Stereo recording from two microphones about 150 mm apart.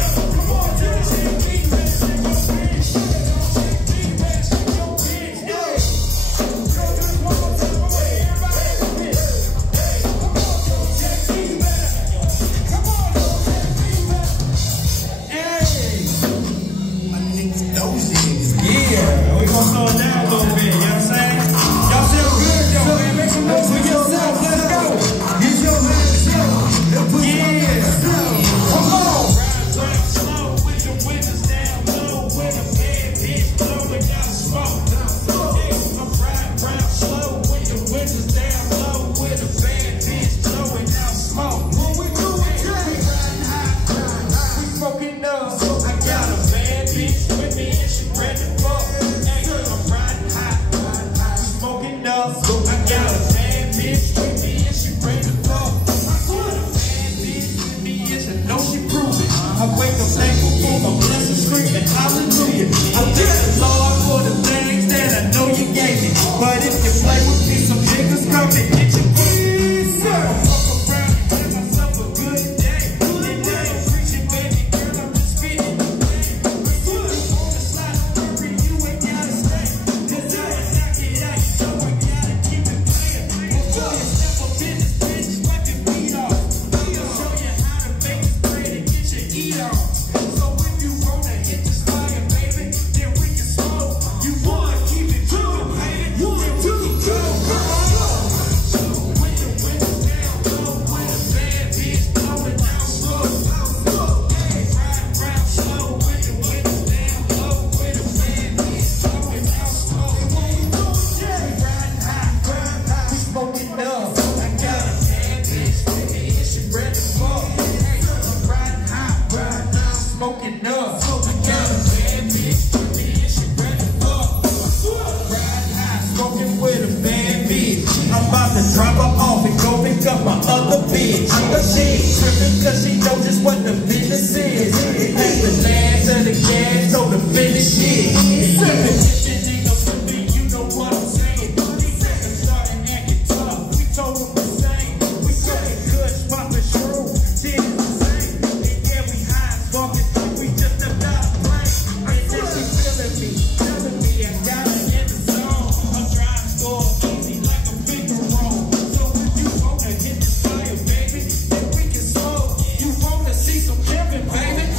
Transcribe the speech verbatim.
Drop her off and go pick up my other bitch. But she ain't trippin' cause she know just what the business is. It has the last of the gas, so the finish it. If you nigga with me, you know what I'm saying. These niggas started acting tough, we told them the same. We smoking good, poppin' shrew, shit is the same. And yeah, we high, walking like we just about to play. And then she feeling me, telling me I got her in the zone. I'm trying to score easy like a finger roll. Hit the fire, baby, then we can slow. You wanna see some pimpin', baby?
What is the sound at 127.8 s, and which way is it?
Music, 20° left (ahead or behind).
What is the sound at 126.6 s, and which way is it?
Music, 35° left (ahead or behind).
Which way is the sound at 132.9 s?
20° left (ahead or behind).